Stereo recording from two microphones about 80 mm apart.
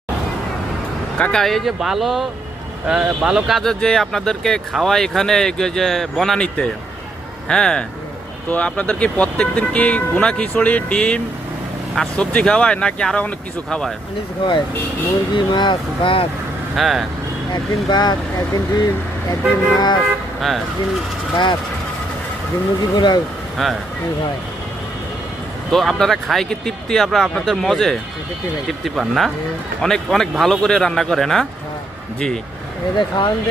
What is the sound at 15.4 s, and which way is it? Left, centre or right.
Speech, left.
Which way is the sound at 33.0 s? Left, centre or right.
Left.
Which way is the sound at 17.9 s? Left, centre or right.
Left.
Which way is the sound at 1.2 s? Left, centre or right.
Centre.